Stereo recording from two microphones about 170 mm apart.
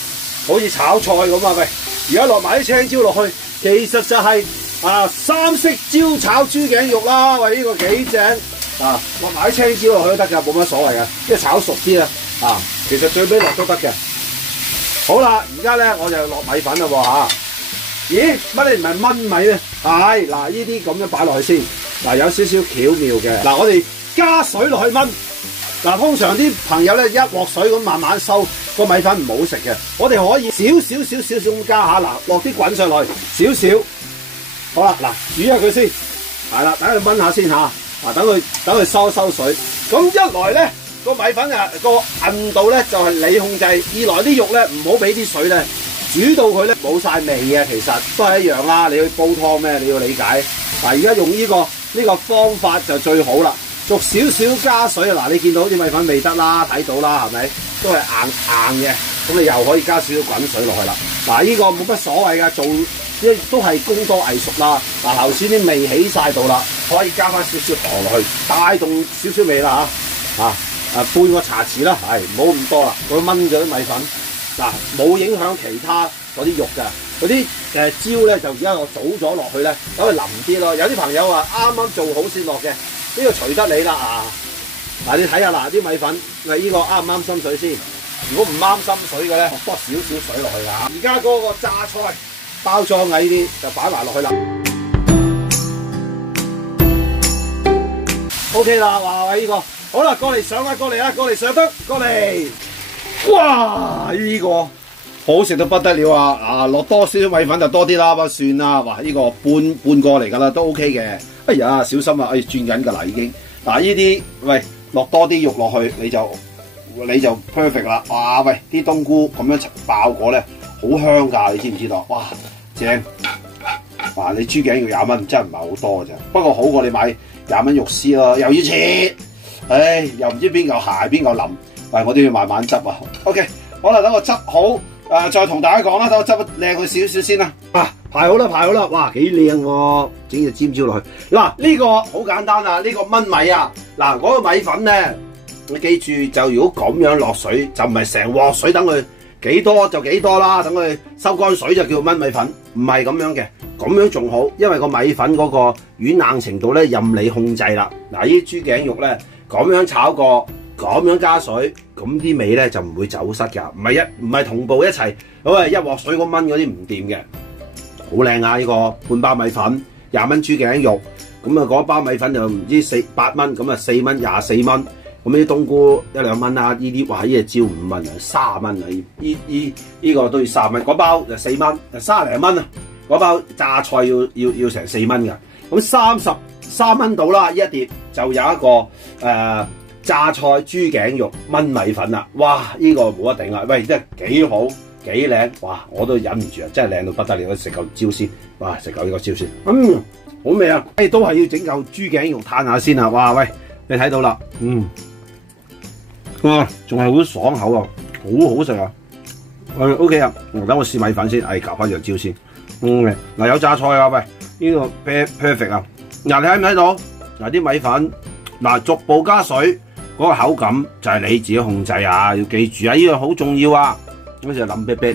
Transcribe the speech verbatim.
好似炒菜咁啊！喂，而家落埋啲青椒落去，其實就係、是、啊三色椒炒豬頸肉啦！喂，呢、這個幾正啊！落埋啲青椒落去都得㗎，冇乜所謂嘅，即係炒熟啲啊！啊，其實最尾落都得嘅。好啦，而家咧我就落米粉啦喎嚇。咦？乜你唔係燜米咧？係嗱，呢啲咁樣擺落去先。嗱，有少少巧妙嘅。嗱，我哋加水落去燜。嗱，通常啲朋友咧一鑊水咁慢慢收，個米粉唔好食嘅。我哋可以少少少少少咁加下，嗱，落啲滾上落去，少少。好啦，嗱，煮下佢先，係啦，等佢燜下先嚇。嗱，等佢等佢收一收水。咁一來咧個米粉啊個韌度咧就係你控制，二來啲肉咧唔好俾啲水咧煮到佢咧冇晒味啊。其實都係一樣啦。你去煲湯咩？你要理解。嗱，而家用呢個呢個方法就最好啦。逐少少加水啊！嗱，你見到啲米粉未得啦，睇到啦，係咪？都係硬硬嘅，咁你又可以加少少滾水落去啦。嗱，呢個冇乜所謂㗎，做即都係功多藝熟啦。嗱，頭先啲味起晒到啦，可以加翻少少糖落去，帶動少少味啦嚇。啊啊，半個茶匙啦，係唔好咁多啦，我燜咗啲米粉。嗱，冇影響其他嗰啲肉㗎，嗰啲誒椒咧就而家我倒咗落去咧，等佢腍啲咯。有啲朋友話啱啱做好先落嘅。呢個隨得你啦啊！嗱，你睇下嗱啲米粉，嗱呢個啱唔啱心水先？如果唔啱心水嘅咧，多少少水落去㗎。而家嗰個榨菜包裝嘅呢啲就擺埋落去啦。OK 啦，哇喂呢個好啦，過嚟上啦，過嚟啦，過嚟上得，過嚟！哇！呢個好食到不得了啊！啊，落多少少米粉就多啲啦，不算啦。哇！呢個半半個嚟㗎啦，都 OK 嘅。哎呀，小心啊！哎，轉緊㗎啦，已經。嗱，呢啲喂落多啲肉落去，你就你就 perfect 啦。哇！喂，啲冬菇咁樣爆果咧，好香㗎，你知唔知道？哇，正！哇，你豬頸肉廿蚊真係唔係好多㗎咋，不過好過你買廿蚊肉絲咯，又要切，唉，又唔知邊嚿鞋邊嚿腍，喂，我都要慢慢執啊。OK， 好啦，等我執好，誒、呃，再同大家講啦，等我執靚佢少少先啦。啊！排好啦，排好啦，哇，幾靚喎！整隻尖椒落去。嗱，呢個好簡單啊，呢個燜米啊，嗱，嗰個米粉咧，你記住就如果咁樣落水，就唔係成鑊水，等佢幾多就幾多啦，等佢收乾水就叫燜米粉，唔係咁樣嘅，咁樣仲好，因為個米粉嗰個軟硬程度咧任你控制啦。嗱，呢啲豬頸肉咧咁樣炒過，咁樣加水，咁啲味咧就唔會走失㗎，唔係一唔係同步一齊，咁啊一鑊水咁燜嗰啲唔掂嘅。好靚啊！呢、這個半包米粉廿蚊豬頸肉，咁啊嗰包米粉就唔知四八蚊，咁啊四蚊廿四蚊，咁啲冬菇一兩蚊啦，呢啲哇呢隻椒五蚊啊，卅蚊啊，呢呢呢個都要卅蚊，嗰包就四蚊，卅零蚊啊，嗰包榨菜要要要成四蚊㗎，咁三十三蚊到啦，一碟就有一個誒、呃、榨菜豬頸肉燜米粉啦，哇！呢、這個冇得頂啊，喂，真係幾好。幾靚哇！我都忍唔住啊，真係靚到不得了！食嚿椒先，哇！食嚿呢個椒先，嗯，好味啊！誒，都係要整嚿豬頸肉嘆下先啊！哇！喂，你睇到啦，嗯，哇，仲係好爽口啊，好好食啊！誒 ，OK 啊，等我試米粉先，誒，夾翻隻椒先，嗯，嗱有榨菜啊，喂，呢個 perfect 啊！嗱，你睇唔睇到？嗱啲米粉，嗱逐步加水，嗰個口感就係你自己控制啊！要記住啊，呢樣好重要啊！咁就淋啤啤。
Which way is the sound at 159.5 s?
20° right (ahead or behind).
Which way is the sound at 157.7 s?
40° right (ahead or behind).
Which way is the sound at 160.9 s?
35° right (ahead or behind).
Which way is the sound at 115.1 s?
50° left (ahead or behind).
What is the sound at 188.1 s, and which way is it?
Speech, 25° right (ahead or behind).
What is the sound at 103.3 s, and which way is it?
Speech, 25° left (ahead or behind).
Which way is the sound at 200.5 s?
20° right (ahead or behind).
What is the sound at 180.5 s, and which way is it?
Speech, 20° right (ahead or behind).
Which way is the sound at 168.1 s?
25° right (ahead or behind).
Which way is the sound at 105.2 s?
35° left (ahead or behind).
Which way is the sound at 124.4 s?
55° left (ahead or behind).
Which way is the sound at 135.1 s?
50° left (ahead or behind).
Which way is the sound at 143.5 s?
35° right (ahead or behind).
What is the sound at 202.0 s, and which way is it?
Speech, 20° right (ahead or behind).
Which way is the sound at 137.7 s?
20° right (ahead or behind).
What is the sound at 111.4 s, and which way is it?
Speech, 30° left (ahead or behind).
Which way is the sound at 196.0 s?
30° right (ahead or behind).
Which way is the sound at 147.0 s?
20° right (ahead or behind).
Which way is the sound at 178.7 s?
Centre (ahead or behind).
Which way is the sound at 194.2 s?
20° right (ahead or behind).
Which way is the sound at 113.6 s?
40° left (ahead or behind).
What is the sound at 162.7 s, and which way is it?
Speech, 20° right (ahead or behind).